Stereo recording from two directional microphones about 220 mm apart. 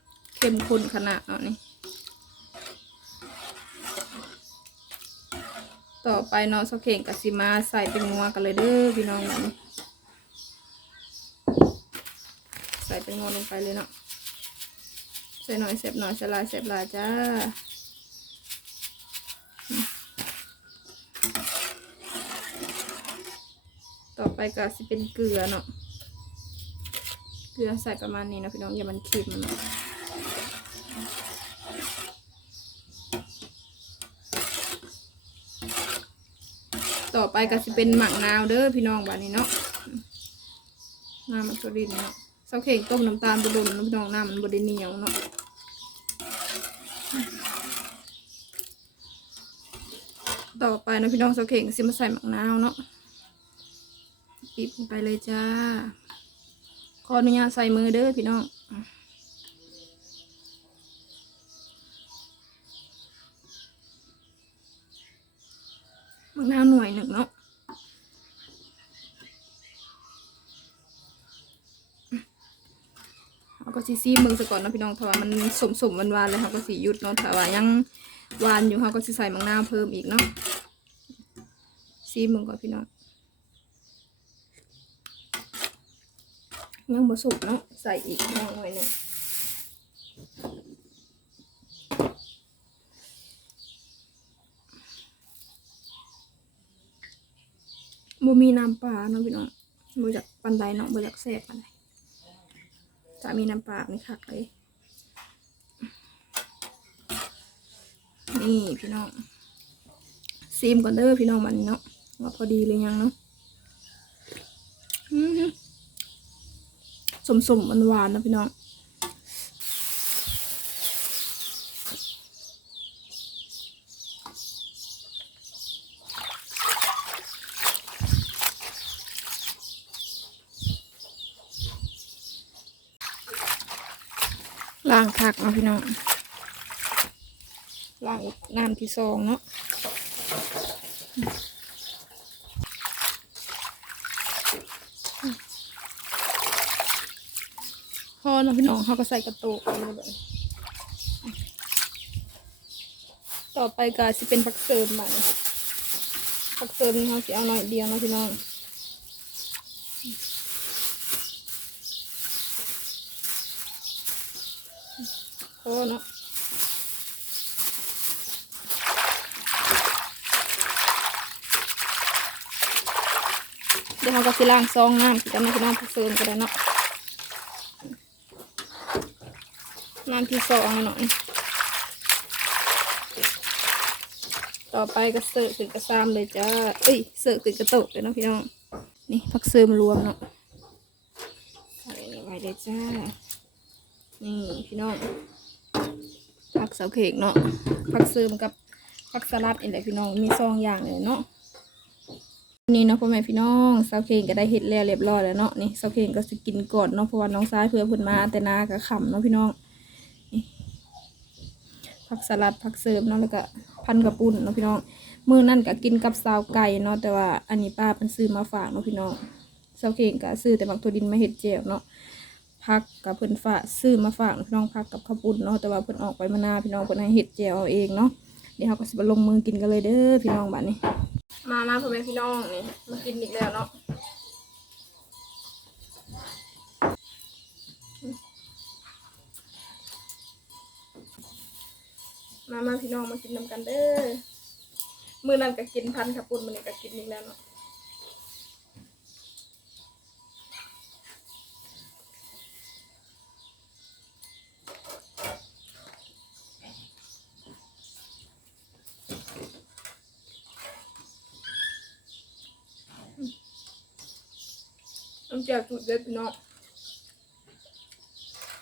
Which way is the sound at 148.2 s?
35° right (ahead or behind).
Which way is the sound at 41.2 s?
45° right (ahead or behind).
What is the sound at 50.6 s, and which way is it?
Speech, 50° right (ahead or behind).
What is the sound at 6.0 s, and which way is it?
Speech, 45° right (ahead or behind).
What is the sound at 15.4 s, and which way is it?
Speech, 45° right (ahead or behind).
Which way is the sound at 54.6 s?
50° right (ahead or behind).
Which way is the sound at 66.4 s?
50° right (ahead or behind).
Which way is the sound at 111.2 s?
45° right (ahead or behind).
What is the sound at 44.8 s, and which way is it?
Coin, 45° right (ahead or behind).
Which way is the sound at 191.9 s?
25° right (ahead or behind).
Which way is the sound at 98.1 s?
45° right (ahead or behind).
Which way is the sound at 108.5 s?
45° right (ahead or behind).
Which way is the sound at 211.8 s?
30° right (ahead or behind).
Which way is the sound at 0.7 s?
50° right (ahead or behind).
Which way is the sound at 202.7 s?
25° right (ahead or behind).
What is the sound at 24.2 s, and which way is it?
Speech, 50° right (ahead or behind).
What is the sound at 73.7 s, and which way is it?
Speech, 50° right (ahead or behind).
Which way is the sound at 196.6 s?
40° right (ahead or behind).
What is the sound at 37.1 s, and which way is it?
Speech, 45° right (ahead or behind).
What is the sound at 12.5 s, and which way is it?
Crumpling, 45° right (ahead or behind).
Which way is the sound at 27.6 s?
50° right (ahead or behind).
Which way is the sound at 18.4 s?
Centre (ahead or behind).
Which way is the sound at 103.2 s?
50° right (ahead or behind).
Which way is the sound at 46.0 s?
10° left (ahead or behind).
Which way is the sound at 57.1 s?
50° right (ahead or behind).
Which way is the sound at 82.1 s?
45° right (ahead or behind).